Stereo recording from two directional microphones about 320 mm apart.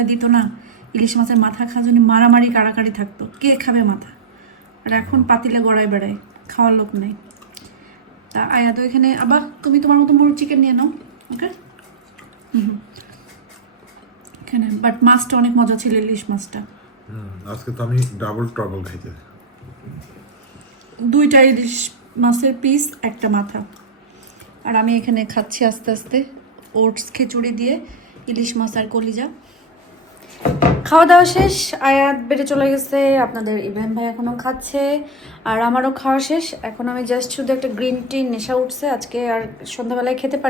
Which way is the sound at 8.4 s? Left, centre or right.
Right.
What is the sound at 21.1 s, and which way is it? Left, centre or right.
A woman's voice, right.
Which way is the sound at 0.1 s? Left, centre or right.
Right.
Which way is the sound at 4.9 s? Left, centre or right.
Right.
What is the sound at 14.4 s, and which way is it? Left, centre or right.
Speech, right.